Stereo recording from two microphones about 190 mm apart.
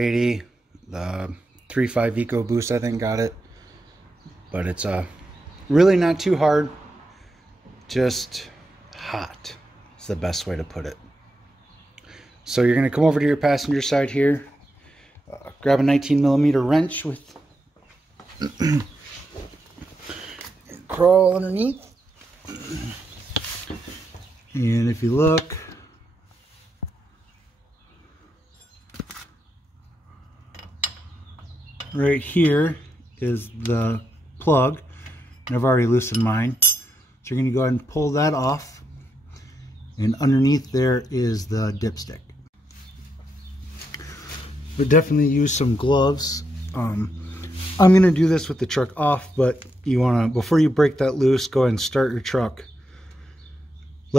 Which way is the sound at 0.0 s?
Centre (ahead or behind).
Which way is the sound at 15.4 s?
Centre (ahead or behind).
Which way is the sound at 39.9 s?
20° left (ahead or behind).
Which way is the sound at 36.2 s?
15° left (ahead or behind).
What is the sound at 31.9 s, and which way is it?
Speech, 10° left (ahead or behind).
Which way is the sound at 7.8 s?
Centre (ahead or behind).